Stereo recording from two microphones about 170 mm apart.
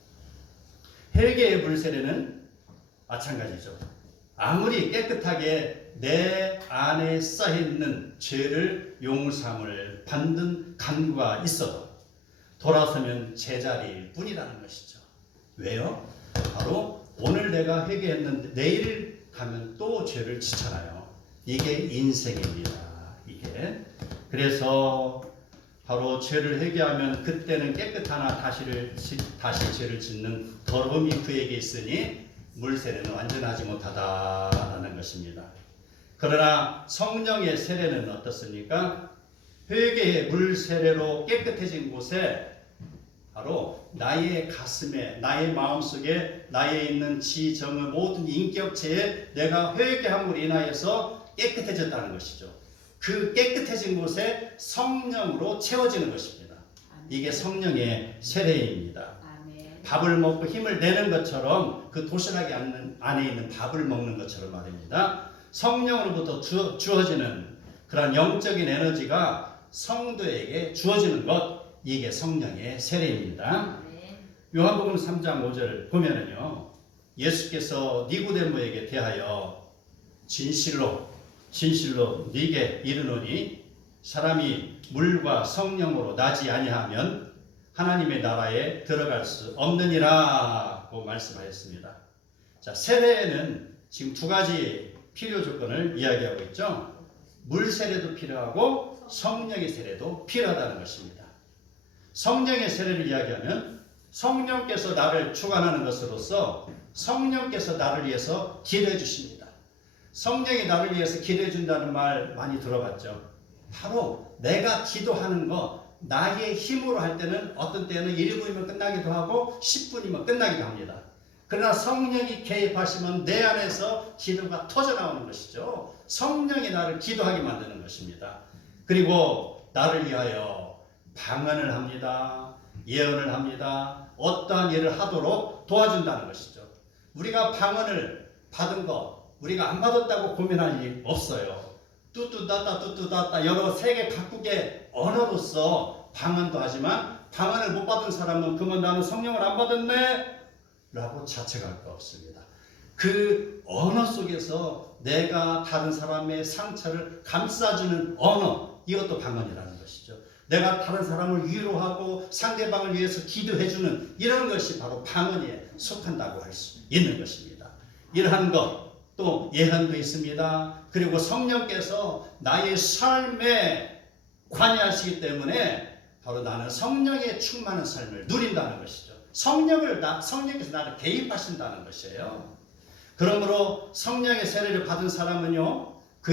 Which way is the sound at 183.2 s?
55° right (ahead or behind).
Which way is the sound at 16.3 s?
55° right (ahead or behind).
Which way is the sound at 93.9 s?
55° right (ahead or behind).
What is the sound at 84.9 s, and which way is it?
A man's voice, 55° right (ahead or behind).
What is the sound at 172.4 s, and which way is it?
A man's voice, 55° right (ahead or behind).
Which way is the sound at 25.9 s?
55° right (ahead or behind).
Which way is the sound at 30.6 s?
55° right (ahead or behind).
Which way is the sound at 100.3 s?
55° right (ahead or behind).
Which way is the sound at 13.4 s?
55° right (ahead or behind).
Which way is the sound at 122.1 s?
55° right (ahead or behind).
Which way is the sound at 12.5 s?
55° right (ahead or behind).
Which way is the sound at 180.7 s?
55° right (ahead or behind).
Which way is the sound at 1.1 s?
55° right (ahead or behind).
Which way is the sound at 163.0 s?
55° right (ahead or behind).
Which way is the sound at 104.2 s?
55° right (ahead or behind).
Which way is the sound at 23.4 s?
55° right (ahead or behind).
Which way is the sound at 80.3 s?
55° right (ahead or behind).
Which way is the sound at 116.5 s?
55° right (ahead or behind).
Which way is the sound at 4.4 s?
55° right (ahead or behind).